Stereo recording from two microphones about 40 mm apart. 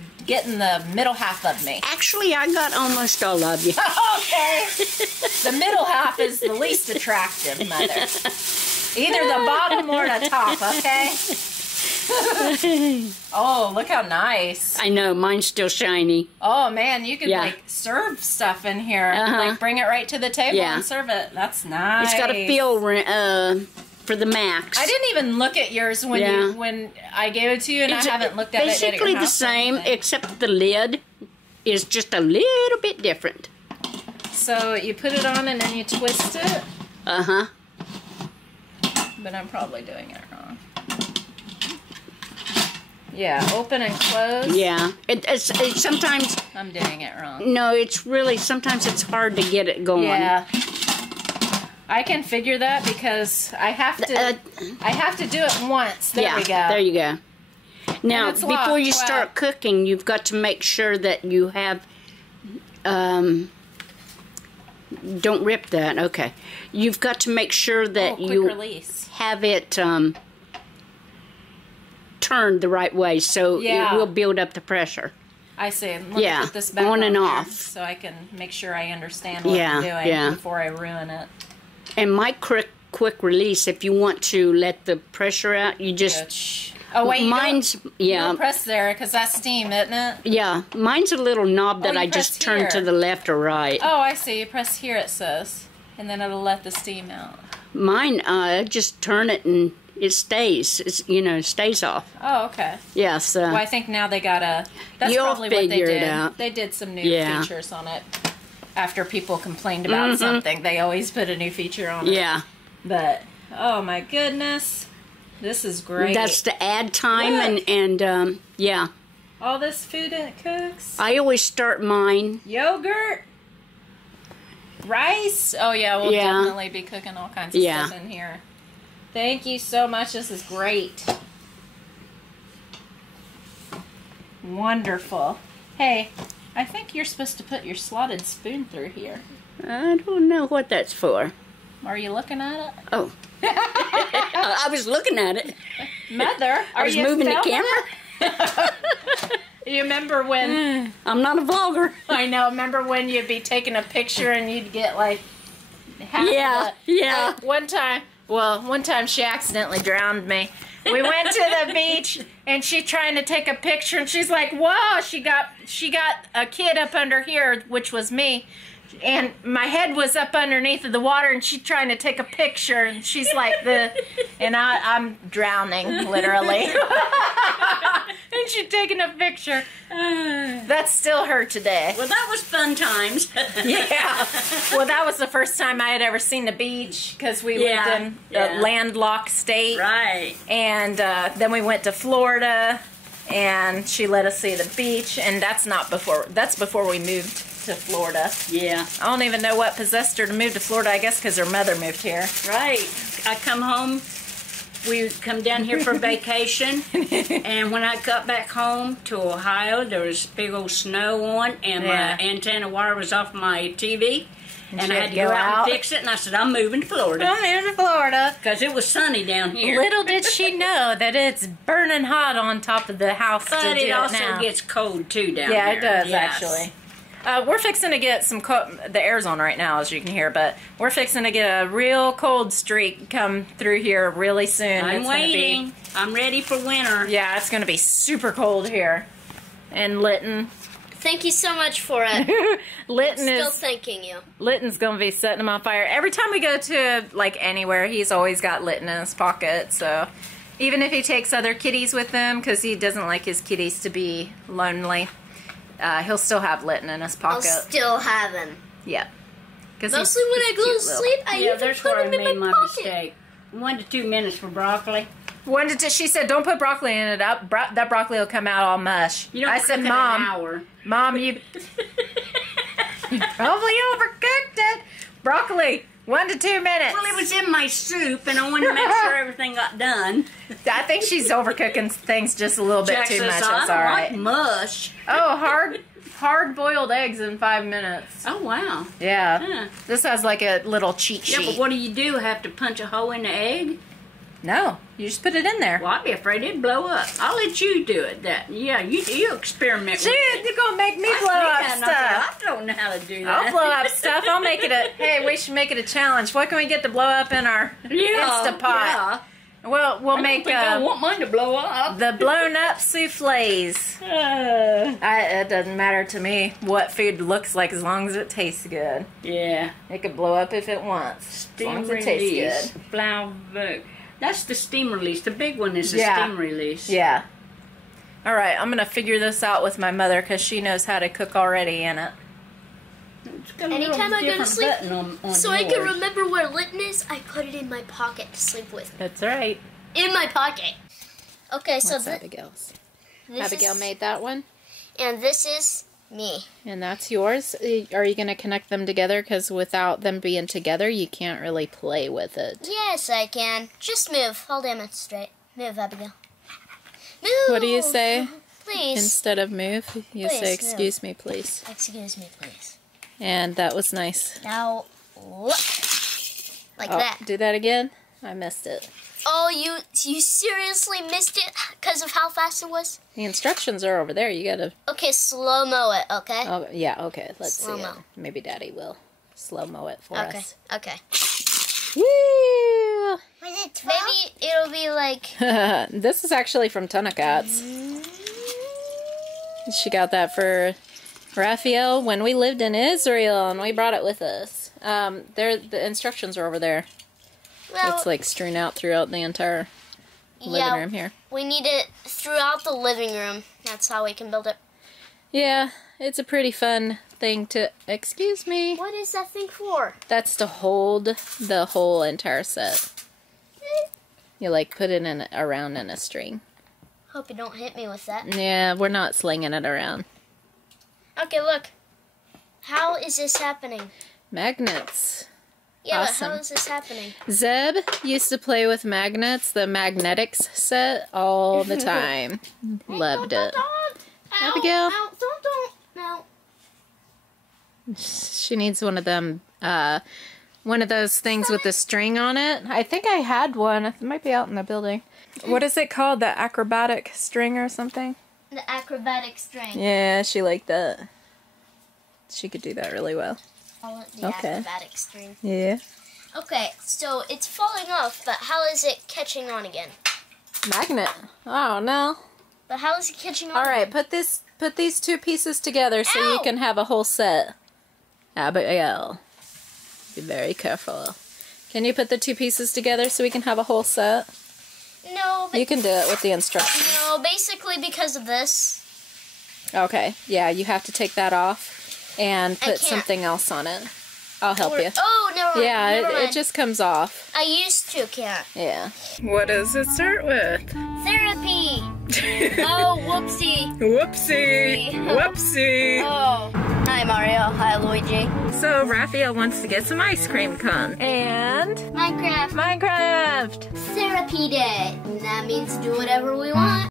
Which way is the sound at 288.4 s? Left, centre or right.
Centre.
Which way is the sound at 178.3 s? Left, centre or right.
Centre.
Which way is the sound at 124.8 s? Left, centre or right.
Centre.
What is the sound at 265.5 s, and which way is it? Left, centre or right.
A woman's voice, centre.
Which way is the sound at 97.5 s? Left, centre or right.
Centre.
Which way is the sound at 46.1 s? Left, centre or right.
Centre.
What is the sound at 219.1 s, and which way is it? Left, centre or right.
Speech, centre.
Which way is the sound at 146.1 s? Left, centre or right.
Centre.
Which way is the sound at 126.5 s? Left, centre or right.
Centre.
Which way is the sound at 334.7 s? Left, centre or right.
Left.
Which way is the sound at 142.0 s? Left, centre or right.
Centre.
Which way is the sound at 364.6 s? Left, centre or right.
Centre.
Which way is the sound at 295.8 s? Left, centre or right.
Centre.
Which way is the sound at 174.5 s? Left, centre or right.
Centre.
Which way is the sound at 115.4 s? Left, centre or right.
Centre.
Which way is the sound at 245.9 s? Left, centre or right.
Centre.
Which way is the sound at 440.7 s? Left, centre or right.
Centre.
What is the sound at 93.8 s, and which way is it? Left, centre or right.
Speech, centre.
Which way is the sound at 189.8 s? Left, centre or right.
Centre.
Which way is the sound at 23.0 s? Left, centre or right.
Centre.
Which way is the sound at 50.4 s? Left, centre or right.
Centre.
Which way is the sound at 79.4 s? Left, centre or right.
Centre.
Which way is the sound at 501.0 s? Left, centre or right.
Left.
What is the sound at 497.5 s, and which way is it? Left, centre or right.
A child's voice, centre.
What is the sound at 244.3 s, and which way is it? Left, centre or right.
A woman's voice, right.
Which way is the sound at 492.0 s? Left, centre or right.
Centre.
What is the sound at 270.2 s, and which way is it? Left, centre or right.
Speech, centre.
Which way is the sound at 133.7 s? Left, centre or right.
Centre.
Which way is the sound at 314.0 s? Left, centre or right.
Centre.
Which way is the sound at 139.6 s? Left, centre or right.
Centre.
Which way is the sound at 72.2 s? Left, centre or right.
Centre.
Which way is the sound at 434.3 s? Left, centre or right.
Left.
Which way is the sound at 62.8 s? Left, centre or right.
Centre.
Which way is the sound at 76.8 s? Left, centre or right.
Centre.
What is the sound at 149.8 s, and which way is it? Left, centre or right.
A woman's voice, centre.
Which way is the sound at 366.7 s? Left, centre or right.
Centre.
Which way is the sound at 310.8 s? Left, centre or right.
Left.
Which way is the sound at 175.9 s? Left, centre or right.
Centre.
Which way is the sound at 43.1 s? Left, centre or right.
Centre.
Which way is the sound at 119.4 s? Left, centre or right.
Centre.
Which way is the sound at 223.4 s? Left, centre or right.
Centre.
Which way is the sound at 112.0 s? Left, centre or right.
Centre.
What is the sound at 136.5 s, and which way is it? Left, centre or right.
Speech, centre.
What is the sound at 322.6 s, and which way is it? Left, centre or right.
A woman's voice, left.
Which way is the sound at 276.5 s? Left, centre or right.
Centre.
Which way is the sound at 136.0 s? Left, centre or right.
Centre.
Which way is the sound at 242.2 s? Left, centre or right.
Right.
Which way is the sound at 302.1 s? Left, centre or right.
Centre.